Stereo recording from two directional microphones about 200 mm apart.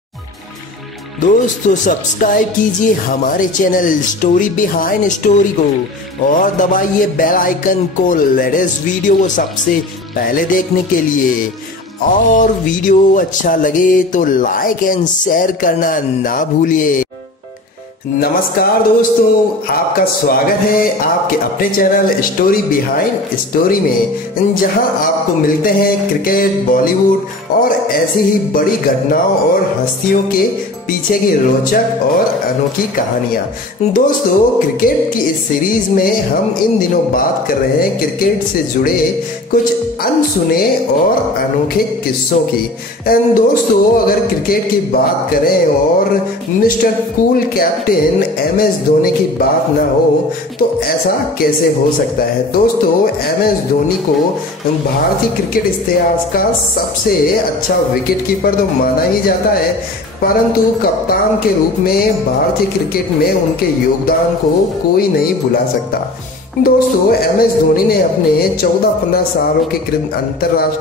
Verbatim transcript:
दोस्तों सब्सक्राइब कीजिए हमारे चैनल स्टोरी बिहाइंड स्टोरी को और दबाइए बेल आइकन को लेटेस्ट वीडियो को सबसे पहले देखने के लिए। और वीडियो अच्छा लगे तो लाइक एंड शेयर करना ना भूलिए। नमस्कार दोस्तों, आपका स्वागत है आपके अपने चैनल स्टोरी बिहाइंड स्टोरी में, जहां आपको मिलते हैं क्रिकेट, बॉलीवुड और ऐसी ही बड़ी घटनाओं और हस्तियों के पीछे की रोचक और अनोखी कहानियां। दोस्तों क्रिकेट की इस सीरीज में हम इन दिनों बात कर रहे हैं क्रिकेट से जुड़े कुछ अनसुने और अनोखे किस्सों की। एंड दोस्तों अगर क्रिकेट की बात करें और mister cool captain M S Dhoni की बात ना हो तो ऐसा कैसे हो सकता है। दोस्तों एम एस धोनी को भारतीय क्रिकेट इतिहास का सबसे अच्छा विकेट कीपर तो माना ही जाता है, परंतु कप्तान के रूप में भारतीय क्रिकेट में उनके योगदान को कोई नहीं भुला सकता। दोस्तों एम एस धोनी ने अपने चौदह पंद्रह सालों के अंतरराष्ट्रीय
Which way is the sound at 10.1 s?
45° left (ahead or behind).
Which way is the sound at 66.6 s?
50° left (ahead or behind).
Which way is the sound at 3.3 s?
40° left (ahead or behind).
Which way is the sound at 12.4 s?
40° left (ahead or behind).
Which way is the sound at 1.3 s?
40° left (ahead or behind).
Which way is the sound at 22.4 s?
45° left (ahead or behind).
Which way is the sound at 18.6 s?
50° left (ahead or behind).